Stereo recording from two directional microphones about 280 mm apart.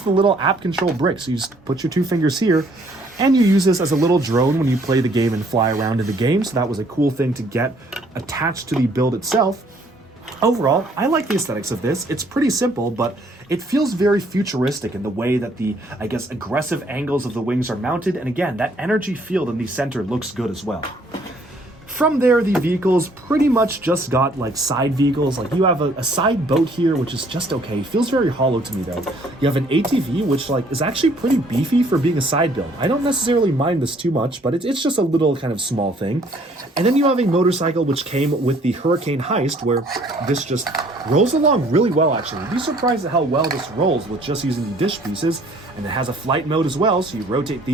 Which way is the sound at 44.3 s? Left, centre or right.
Centre.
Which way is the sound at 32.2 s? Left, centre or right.
Centre.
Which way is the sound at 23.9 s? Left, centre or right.
Centre.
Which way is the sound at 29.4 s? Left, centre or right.
Centre.